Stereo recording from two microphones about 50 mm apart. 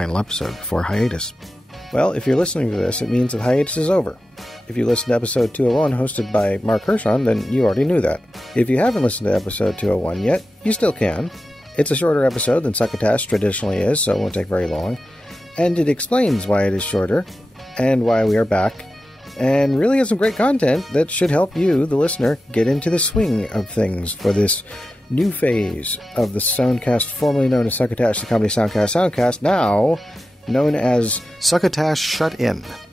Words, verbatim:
final episode before hiatus. Well, if you're listening to this, it means that hiatus is over. If you listened to episode two oh one hosted by Mark Hershon, then you already knew that. If you haven't listened to episode two oh one yet, you still can. It's a shorter episode than Succotash traditionally is, so it won't take very long. And it explains why it is shorter, and why we are back, and really has some great content that should help you, the listener, get into the swing of things for this new phase of the Soundcast, formerly known as Succotash, the Comedy Soundcast Soundcast, now known as Succotash Shut In.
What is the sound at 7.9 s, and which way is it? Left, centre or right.
Speech, left.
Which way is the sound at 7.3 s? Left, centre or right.
Centre.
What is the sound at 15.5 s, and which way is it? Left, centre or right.
Speech, left.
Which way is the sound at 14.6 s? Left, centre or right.
Centre.